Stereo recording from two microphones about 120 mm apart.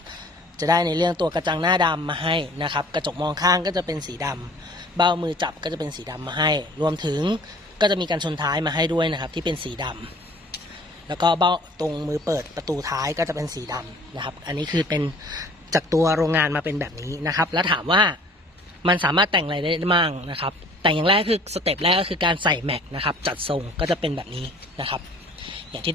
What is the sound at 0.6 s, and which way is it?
Speech, 35° right (ahead or behind).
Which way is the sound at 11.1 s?
40° right (ahead or behind).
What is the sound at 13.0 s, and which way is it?
A man's voice, 25° right (ahead or behind).